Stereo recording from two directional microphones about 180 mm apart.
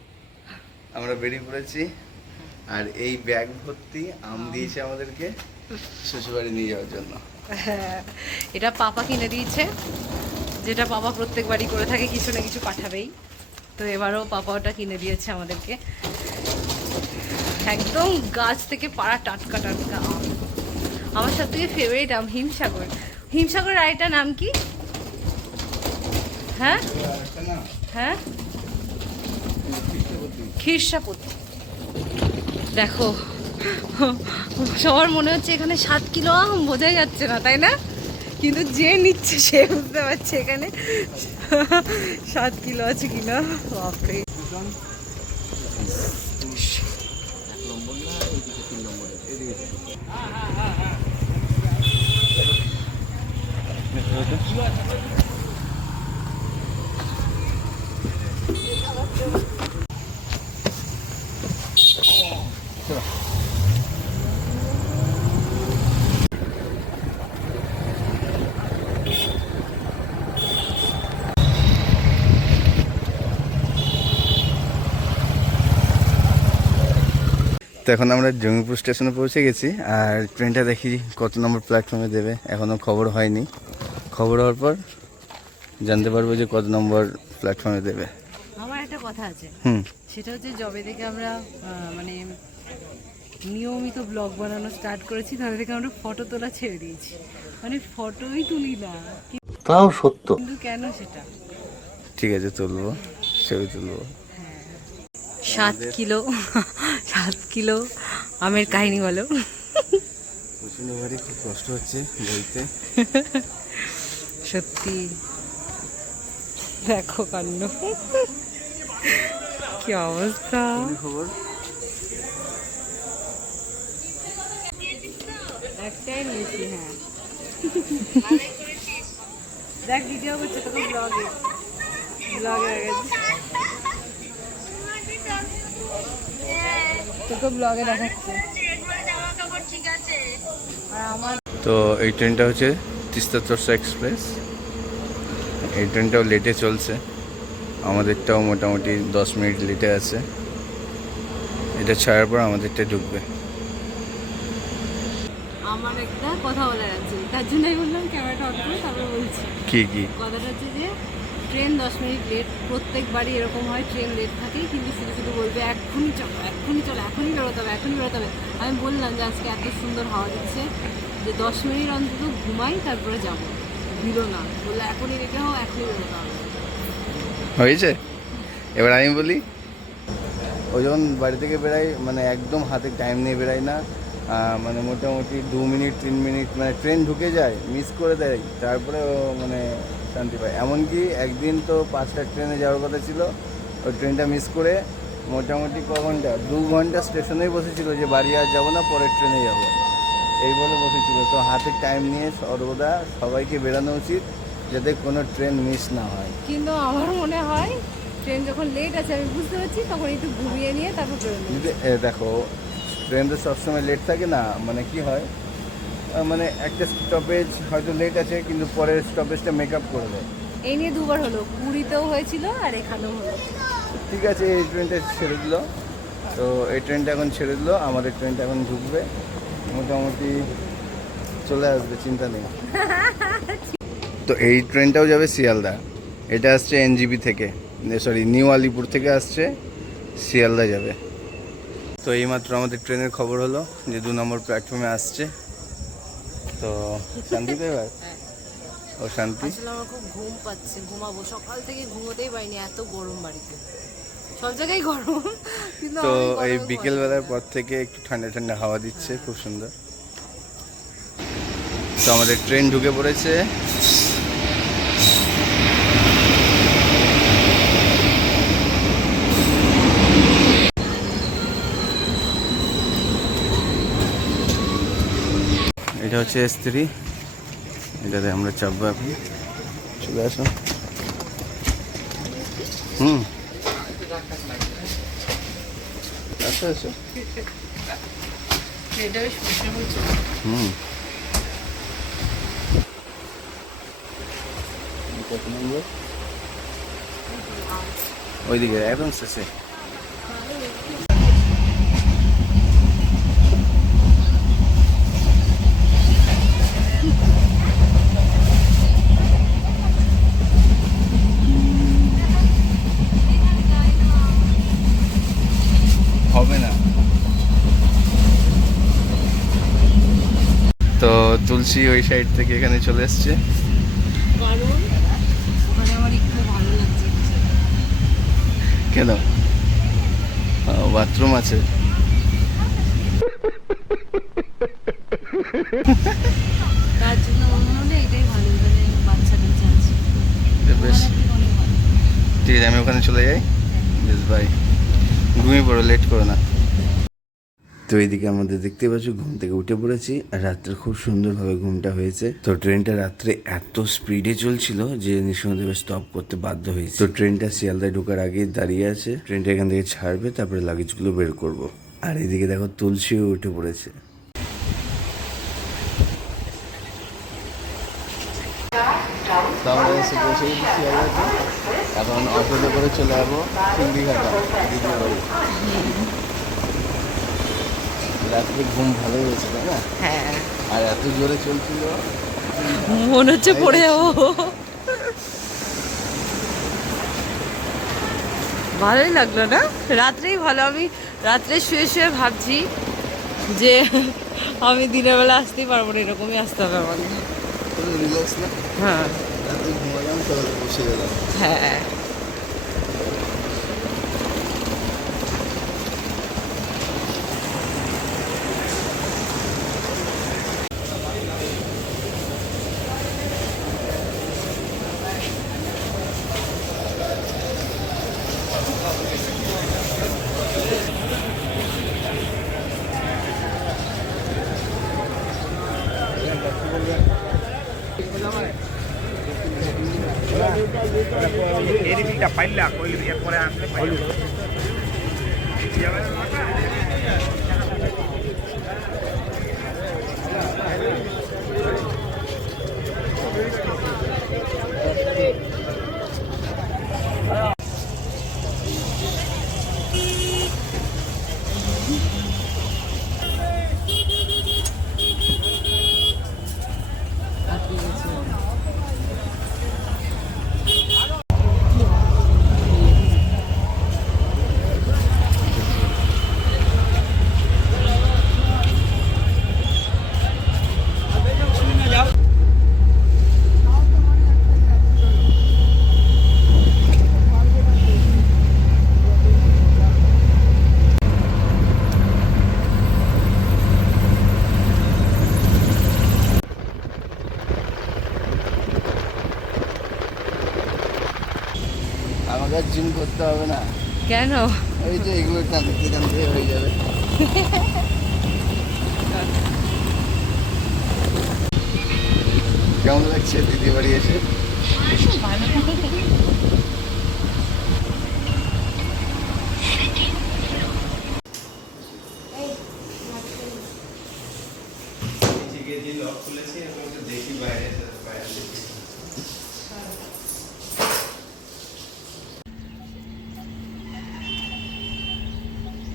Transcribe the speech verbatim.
আমরা বেরিয়ে পড়েছি, আর এই ব্যাগ ভর্তি আম দিয়েছে আমাদেরকে শ্বশুরবাড়ি নিয়ে যাওয়ার জন্য। এটা পাপা কিনে দিয়েছে, যেটা পাপা প্রত্যেকবারই করে থাকে, কিছু না কিছু পাঠাবেই। তো এবারও পাপা ওটা কিনে দিয়েছে আমাদেরকে, একদম গাছ থেকে পাড়া টাটকা টাটকা আম। আমার সব থেকে ফেভারিট আম হিমসাগর। হিমসাগরের আরেকটা নাম কি? হ্যাঁ হ্যাঁ খিরসাপতি। দেখো সবার মনে হচ্ছে এখানে সাত কিলো আম, বোঝাই যাচ্ছে না তাই না, কিন্তু যে নিচ্ছে সে বুঝতে পারছে এখানে সাত কিলো আছে কিনা। বাপরে তো এখন আমরা জঙ্গিপুর স্টেশনে পৌঁছে গেছি, আর ট্রেনটা দেখি কত নম্বর প্ল্যাটফর্মে দেবে, এখনও খবর হয়নি। খবর হওয়ার পর জানতে পারবো যে কত নম্বর প্ল্যাটফর্মে দেবে। আমার একটা কথা আছে, হুম, সেটা হচ্ছে যবে থেকে আমরা মানে নিয়মিত ব্লগ বানানো স্টার্ট করেছি তবে থেকে আমরা ফটো তোলা ছেড়ে দিয়েছি, মানে ফটোই তুলি না। তাও সত্য, কিন্তু কেন সেটা? ঠিক আছে, তুলবো, ছবি তুলবো। সাত কিলো সাত কিলো আমের কাহিনী বলো। প্রচন্ডভাবে খুব কষ্ট হচ্ছে বলতে, সত্যি। দেখো কান্ড, কি অবস্থা। খবর একটাই নিয়েছি। হ্যাঁ দেখ ভিডিও করছে তোকে, ব্লগে ব্লগে তোকে ব্লগে দেখাচ্ছে। তো এই ট্রেনটা হচ্ছে তিস্তা তোরসা এক্সপ্রেস। এই ট্রেনটাও লেটে চলছে, আমাদেরটাও মোটামুটি দশ মিনিট লেটে আছে। এটা ছাড়ার পর আমাদেরটা ঢুকবে। আমার একটা কথা বলার আছে, তার জন্যই বললাম ক্যামেরাটা অন করে তারপরে বলছি। কি কি কথাটা হচ্ছে যে ট্রেন দশ মিনিট লেট, প্রত্যেকবারই এরকম হয়, ট্রেন লেট থাকে, কিন্তু শুধু শুধু বলবে এক্ষুনি চলো এক্ষুনি চলো এখনই বেরোতে হবে এখনই বেরোতে হবে। আমি বললাম যে আজকে এত সুন্দর হাওয়া দিচ্ছে যে দশ মিনিট অন্তত ঘুমাই তারপরে যাবো, দিল না, বললো এখনই রেখে হও এখনই বেরোতে হবে। হয়েছে। এবার আমি বলি, ওই যখন বাড়ি থেকে বেরাই মানে একদম হাতে টাইম নিয়ে বেরাই না, মানে মোটামুটি দু মিনিট তিন মিনিট মানে ট্রেন ঢুকে যায়, মিস করে দেয়, তারপরে মানে শান্তি পায়। এমনকি একদিন তো পাঁচটা ট্রেনে যাওয়ার কথা ছিল, ওই ট্রেনটা মিস করে মোটামুটি ক ঘন্টা দু ঘন্টা স্টেশনেই বসেছিল যে বাড়ি আর যাবো না, পরের ট্রেনে যাবো, এই বলে বসেছিল। তো হাতে টাইম নিয়ে সর্বদা সবাইকে বেরানো উচিত যাতে কোনো ট্রেন মিস না হয়। কিন্তু আমার মনে হয় ট্রেন যখন লেট আছে আমি বুঝতে পারছি, তখন একটু ঘুমিয়ে নিয়ে তারপর দেখো ট্রেন তো সবসময় লেট থাকে না, মানে কি হয় মানে একটা স্টপেজ হয়তো লেট আছে কিন্তু পরের স্টপেজটা মেকআপ করে দেয়। এই নিয়ে দুবার হলো, পুরীতেও হয়েছিল আর এখানেও হলো। ঠিক আছে, এই ট্রেনটা ছেড়ে দিল, তো এই ট্রেনটা এখন ছেড়ে দিল, আমাদের ট্রেনটা এখন ঢুকবে, মোটামুটি চলে আসবে, চিন্তা নেই। তো এই ট্রেনটাও যাবে শিয়ালদা, এটা আসছে এনজিবি থেকে, সরি নিউ আলিপুর থেকে আসছে, শিয়ালদা যাবে। তো এইমাত্র আমাদের ট্রেনের খবর হলো যে দু নম্বর প্ল্যাটফর্মে আসছে। তো শান্তি তো এবার ও শান্তি। আসলে আমার খুব ঘুম পাচ্ছে, ঘুমাবো, সকাল থেকে ঘুমোতেই পারিনি, এত গরম বাড়িতে, সব জায়গায় গরম। তো এই বিকেল বেলার পর থেকে একটু ঠান্ডা ঠান্ডা হাওয়া দিচ্ছে, খুব সুন্দর। তো আমাদের ট্রেন ঢুকে পড়েছে, এটা হচ্ছে এস থ্রি। এটাতে আমরা চাপবো এখন। চলে আসো। হুম আসো আসো। হুম ওইদিকে একদম শেষে। হবে না। তো তুলসী ওই সাইড থেকে এখানে চলে এসছে। কেন? বাথরুম আছে। বেশ ঠিক আছে, আমি ওখানে চলে যাই। বেশ ভাই ঘুমিয়ে পড়ো, লেট করো না। তো এইদিকে আমাদের দেখতে পাচ্ছ ঘুম থেকে উঠে পড়েছি, আর রাত্রে খুব সুন্দরভাবে ঘুমটা হয়েছে। তো ট্রেনটা রাত্রে এত স্পিডে চলছিল যে নিঃসন্দেহে স্টপ করতে বাধ্য হয়েছে। তো ট্রেনটা শিয়ালদায় ঢোকার আগে দাঁড়িয়ে আছে, ট্রেনটা এখান থেকে ছাড়বে, তারপরে লাগেজগুলো বের করব। আর এইদিকে দেখো তুলসীও উঠে পড়েছে। আমরা এসে বসে গেছি শিয়ালদাতে, এখন অটোতে করে চলে যাবো চিংড়িঘাটা দিদির বাড়ি। রাত্রে ঘুম ভালো হয়েছে তাই না? হ্যাঁ। আর এত জোরে চলছিল মনে হচ্ছে পড়ে যাবো। ভালোই লাগলো না? রাত্রেই ভালো। আমি রাত্রে শুয়ে শুয়ে ভাবছি যে আমি দিনের বেলা আসতেই পারবো না, এরকমই আসতে হবে আমাকে। রিল্যাক্স না? হ্যাঁ রাত্রে ঘুমালাম, সকালে বসে গেলাম। হ্যাঁ পাইলা কইলে এরপরে আসলে পাইলো। আমাকে জিম করতে হবে না। কেন? ওই যে এগুলো টানতে টানতে হয়ে যাবে। কেমন লাগছে দিদি বাড়ি এসে?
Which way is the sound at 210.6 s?
10° right (ahead or behind).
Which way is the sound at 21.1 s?
5° left (ahead or behind).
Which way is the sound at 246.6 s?
Centre (ahead or behind).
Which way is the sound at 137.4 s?
5° right (ahead or behind).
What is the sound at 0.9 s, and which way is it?
Speech, 10° left (ahead or behind).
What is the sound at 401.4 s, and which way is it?
Speech, 30° left (ahead or behind).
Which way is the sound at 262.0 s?
Centre (ahead or behind).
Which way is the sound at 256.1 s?
5° right (ahead or behind).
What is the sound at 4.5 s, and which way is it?
Speech, 15° left (ahead or behind).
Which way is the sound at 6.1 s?
30° left (ahead or behind).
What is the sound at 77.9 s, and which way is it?
Speech, 10° left (ahead or behind).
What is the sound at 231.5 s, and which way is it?
Speech, 20° left (ahead or behind).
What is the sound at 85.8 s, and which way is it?
Speech, 30° left (ahead or behind).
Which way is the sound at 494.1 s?
5° left (ahead or behind).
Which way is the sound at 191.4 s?
15° left (ahead or behind).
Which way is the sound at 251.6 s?
15° left (ahead or behind).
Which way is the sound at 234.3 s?
15° left (ahead or behind).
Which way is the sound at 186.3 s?
20° left (ahead or behind).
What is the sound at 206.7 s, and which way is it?
Speech, centre (ahead or behind).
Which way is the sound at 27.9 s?
10° left (ahead or behind).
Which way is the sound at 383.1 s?
30° left (ahead or behind).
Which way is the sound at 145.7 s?
15° left (ahead or behind).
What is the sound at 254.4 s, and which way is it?
Speech, 20° left (ahead or behind).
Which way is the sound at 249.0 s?
5° right (ahead or behind).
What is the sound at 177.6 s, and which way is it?
Speech, 20° left (ahead or behind).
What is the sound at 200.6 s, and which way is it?
Speech, 35° left (ahead or behind).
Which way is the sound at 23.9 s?
10° left (ahead or behind).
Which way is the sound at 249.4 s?
15° left (ahead or behind).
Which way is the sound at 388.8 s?
15° left (ahead or behind).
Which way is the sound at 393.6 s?
35° left (ahead or behind).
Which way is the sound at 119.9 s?
5° left (ahead or behind).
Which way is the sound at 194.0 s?
15° left (ahead or behind).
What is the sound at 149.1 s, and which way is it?
Speech, 25° left (ahead or behind).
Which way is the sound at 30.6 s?
Centre (ahead or behind).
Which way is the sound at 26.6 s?
5° left (ahead or behind).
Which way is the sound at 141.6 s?
10° left (ahead or behind).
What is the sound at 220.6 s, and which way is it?
Speech, 5° right (ahead or behind).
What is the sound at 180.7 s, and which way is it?
Speech, 20° left (ahead or behind).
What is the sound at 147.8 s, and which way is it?
Speech, 15° left (ahead or behind).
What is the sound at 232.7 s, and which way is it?
Speech, 15° right (ahead or behind).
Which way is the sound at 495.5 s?
30° left (ahead or behind).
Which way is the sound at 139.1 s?
10° left (ahead or behind).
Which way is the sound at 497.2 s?
30° left (ahead or behind).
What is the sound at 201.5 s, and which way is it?
Speech, 15° left (ahead or behind).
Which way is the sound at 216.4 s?
10° left (ahead or behind).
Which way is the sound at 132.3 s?
10° left (ahead or behind).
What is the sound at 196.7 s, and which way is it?
Speech, 15° left (ahead or behind).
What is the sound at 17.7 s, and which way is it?
Speech, 5° left (ahead or behind).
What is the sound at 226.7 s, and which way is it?
Speech, centre (ahead or behind).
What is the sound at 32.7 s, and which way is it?
Speech, 25° left (ahead or behind).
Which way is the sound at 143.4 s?
10° left (ahead or behind).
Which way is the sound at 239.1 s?
15° left (ahead or behind).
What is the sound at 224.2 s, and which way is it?
Speech, 15° left (ahead or behind).